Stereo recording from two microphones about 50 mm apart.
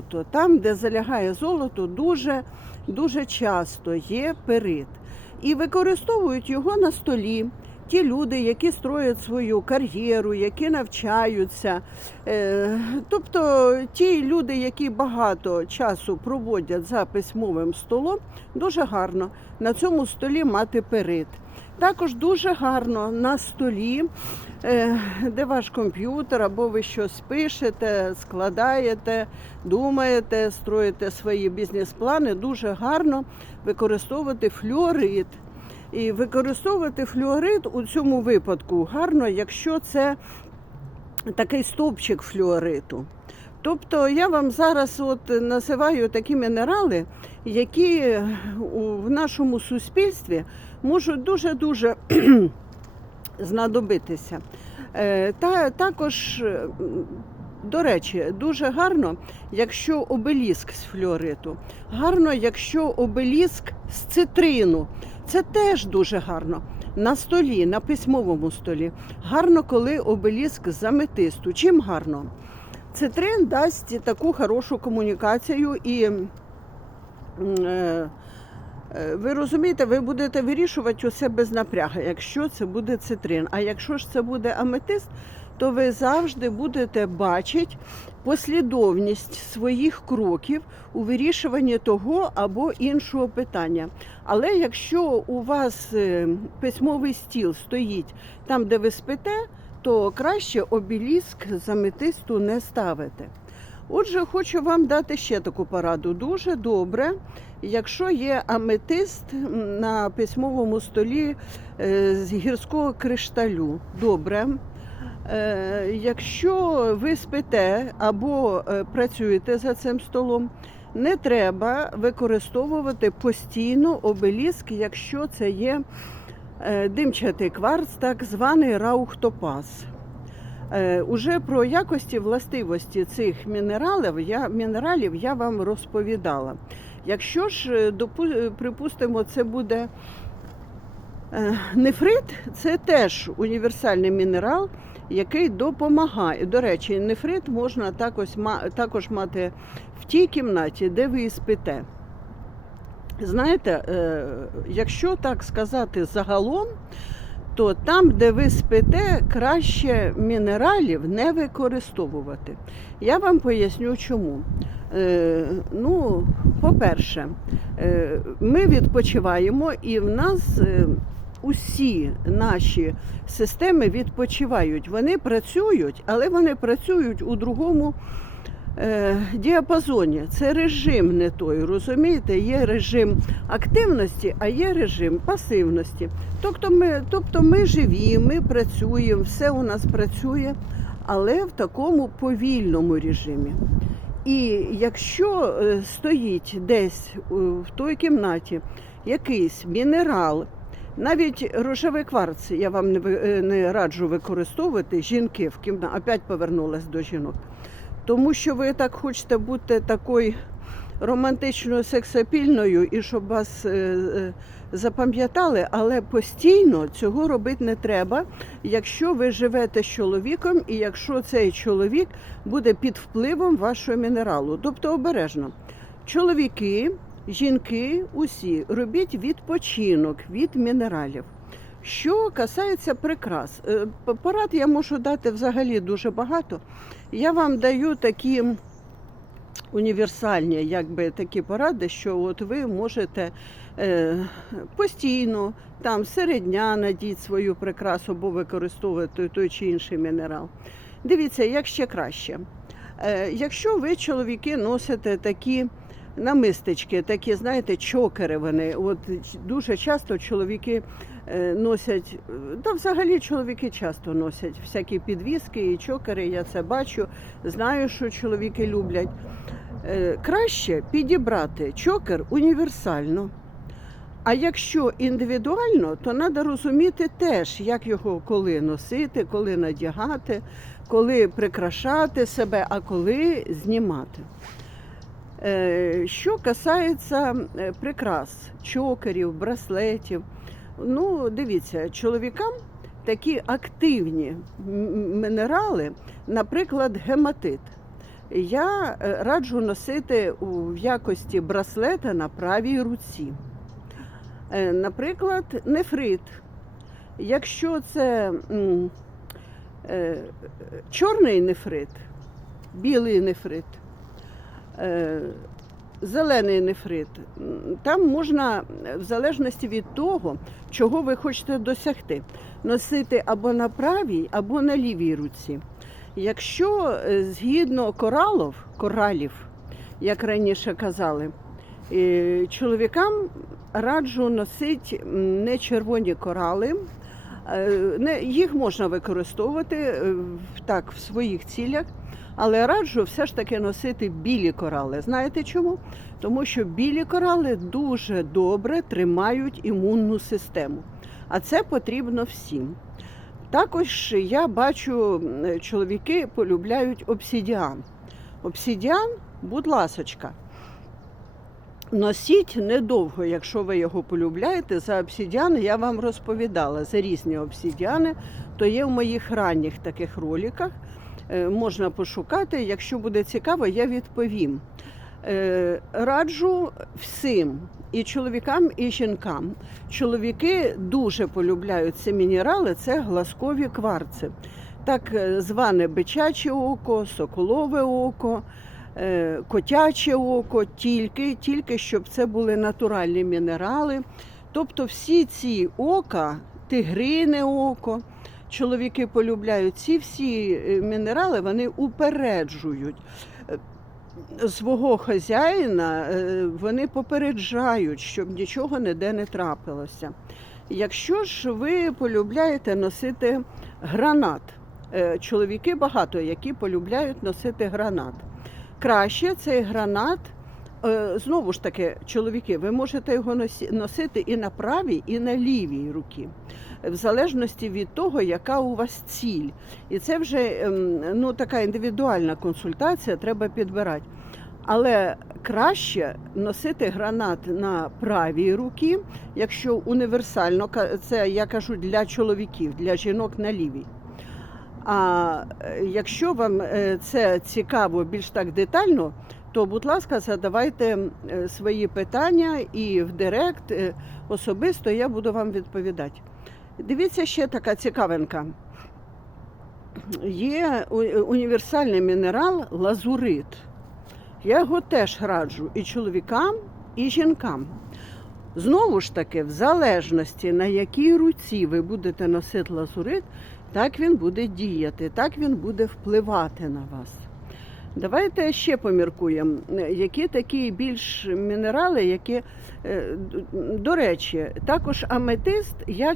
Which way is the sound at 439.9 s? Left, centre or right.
Left.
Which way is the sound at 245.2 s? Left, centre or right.
Left.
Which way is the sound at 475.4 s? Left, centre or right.
Left.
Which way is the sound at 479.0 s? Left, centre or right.
Left.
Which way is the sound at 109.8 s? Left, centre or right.
Centre.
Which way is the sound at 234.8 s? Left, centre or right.
Centre.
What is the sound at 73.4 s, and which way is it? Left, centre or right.
Speech, left.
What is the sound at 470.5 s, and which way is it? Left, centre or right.
Speech, left.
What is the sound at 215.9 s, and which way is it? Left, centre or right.
Speech, left.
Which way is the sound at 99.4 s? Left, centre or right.
Left.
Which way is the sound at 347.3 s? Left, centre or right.
Left.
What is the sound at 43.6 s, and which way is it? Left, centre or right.
Speech, left.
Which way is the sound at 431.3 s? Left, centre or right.
Centre.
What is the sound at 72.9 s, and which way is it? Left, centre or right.
Speech, left.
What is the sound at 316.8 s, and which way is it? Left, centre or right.
Speech, centre.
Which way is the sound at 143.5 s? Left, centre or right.
Left.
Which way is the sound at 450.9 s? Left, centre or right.
Left.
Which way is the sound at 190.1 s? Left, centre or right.
Left.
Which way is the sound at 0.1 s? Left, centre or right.
Left.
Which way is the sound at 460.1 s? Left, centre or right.
Centre.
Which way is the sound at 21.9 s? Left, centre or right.
Centre.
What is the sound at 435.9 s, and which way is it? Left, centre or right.
Speech, left.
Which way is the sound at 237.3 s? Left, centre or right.
Left.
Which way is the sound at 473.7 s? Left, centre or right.
Centre.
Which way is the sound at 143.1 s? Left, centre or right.
Centre.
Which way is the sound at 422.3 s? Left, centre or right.
Left.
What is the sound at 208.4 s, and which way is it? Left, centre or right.
Speech, left.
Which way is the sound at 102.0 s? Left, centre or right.
Left.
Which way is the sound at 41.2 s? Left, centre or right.
Left.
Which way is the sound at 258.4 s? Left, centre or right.
Left.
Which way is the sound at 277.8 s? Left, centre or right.
Left.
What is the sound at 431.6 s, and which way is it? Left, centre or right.
Speech, left.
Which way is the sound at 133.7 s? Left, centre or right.
Left.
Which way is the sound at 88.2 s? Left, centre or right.
Left.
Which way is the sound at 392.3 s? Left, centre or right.
Left.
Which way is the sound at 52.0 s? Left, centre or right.
Left.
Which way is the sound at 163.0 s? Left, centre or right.
Left.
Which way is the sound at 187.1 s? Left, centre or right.
Left.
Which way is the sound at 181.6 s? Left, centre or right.
Centre.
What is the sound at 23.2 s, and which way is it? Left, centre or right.
Speech, left.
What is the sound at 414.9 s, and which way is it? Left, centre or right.
Speech, centre.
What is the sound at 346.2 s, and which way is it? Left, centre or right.
Speech, left.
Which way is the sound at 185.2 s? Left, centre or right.
Left.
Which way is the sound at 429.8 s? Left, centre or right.
Left.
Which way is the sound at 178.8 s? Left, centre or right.
Left.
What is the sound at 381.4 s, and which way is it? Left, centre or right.
Speech, left.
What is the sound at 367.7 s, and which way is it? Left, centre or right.
Speech, left.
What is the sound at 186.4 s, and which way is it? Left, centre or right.
Speech, left.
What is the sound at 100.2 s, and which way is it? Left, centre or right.
Speech, centre.